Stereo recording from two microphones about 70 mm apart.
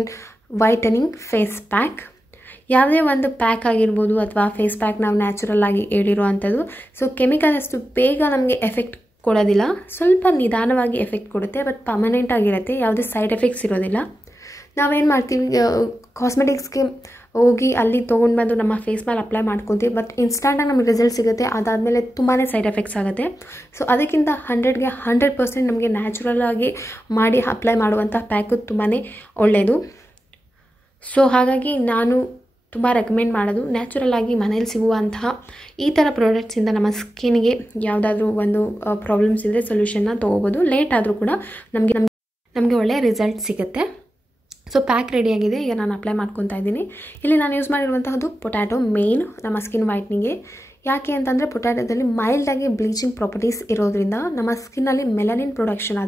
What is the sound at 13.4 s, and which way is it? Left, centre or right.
A woman's voice, centre.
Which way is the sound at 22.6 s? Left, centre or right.
Centre.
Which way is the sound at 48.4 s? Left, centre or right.
Left.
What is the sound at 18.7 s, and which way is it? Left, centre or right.
A woman's voice, centre.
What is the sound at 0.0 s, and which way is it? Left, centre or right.
A woman's voice, left.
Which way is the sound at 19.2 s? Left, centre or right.
Left.